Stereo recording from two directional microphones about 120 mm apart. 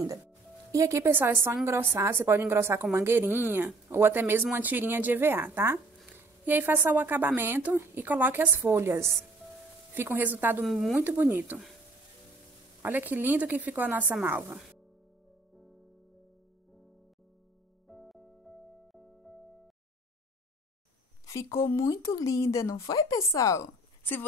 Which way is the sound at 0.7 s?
25° right (ahead or behind).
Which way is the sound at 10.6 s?
Centre (ahead or behind).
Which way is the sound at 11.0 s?
15° right (ahead or behind).